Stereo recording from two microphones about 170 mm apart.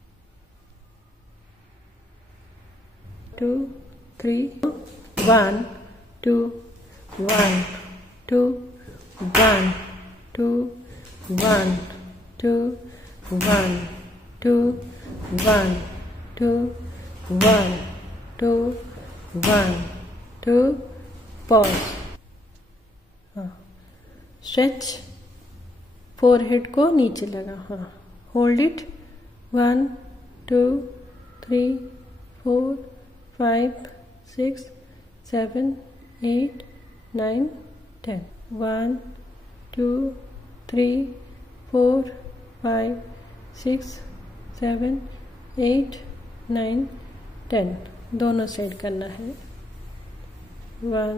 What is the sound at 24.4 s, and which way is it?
A woman's voice, 25° left (ahead or behind).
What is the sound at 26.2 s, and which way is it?
A woman's voice, 25° left (ahead or behind).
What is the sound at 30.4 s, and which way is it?
A woman's voice, 20° left (ahead or behind).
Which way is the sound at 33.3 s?
20° left (ahead or behind).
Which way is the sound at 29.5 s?
20° left (ahead or behind).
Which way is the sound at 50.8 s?
25° left (ahead or behind).